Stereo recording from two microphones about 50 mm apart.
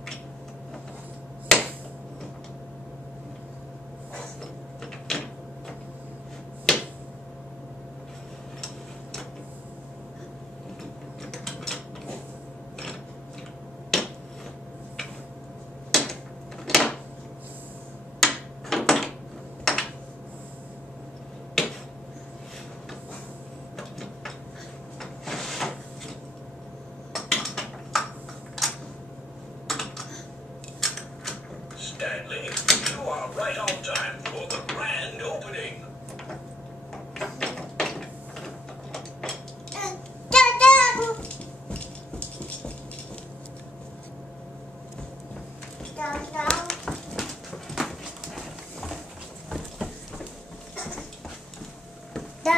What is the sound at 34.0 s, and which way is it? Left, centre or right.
Cutlery, centre.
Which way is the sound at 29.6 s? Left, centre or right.
Centre.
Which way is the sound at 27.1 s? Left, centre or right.
Centre.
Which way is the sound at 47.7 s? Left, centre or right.
Centre.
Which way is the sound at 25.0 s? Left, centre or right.
Centre.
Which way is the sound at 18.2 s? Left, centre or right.
Centre.